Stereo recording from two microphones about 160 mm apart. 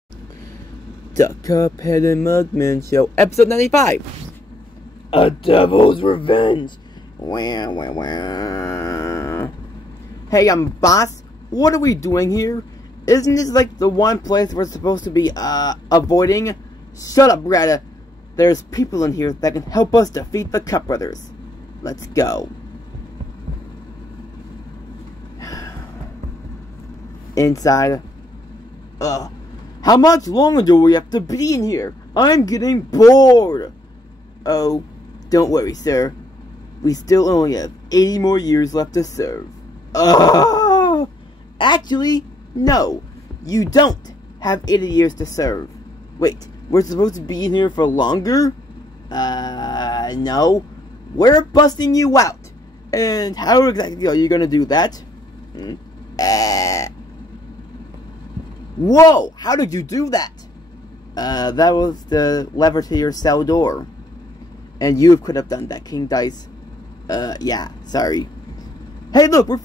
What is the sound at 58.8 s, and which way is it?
Speech, 25° left (ahead or behind).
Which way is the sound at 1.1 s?
20° left (ahead or behind).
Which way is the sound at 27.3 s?
20° left (ahead or behind).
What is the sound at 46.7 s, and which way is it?
Speech, 25° left (ahead or behind).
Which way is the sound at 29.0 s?
20° left (ahead or behind).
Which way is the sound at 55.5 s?
25° left (ahead or behind).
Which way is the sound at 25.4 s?
20° left (ahead or behind).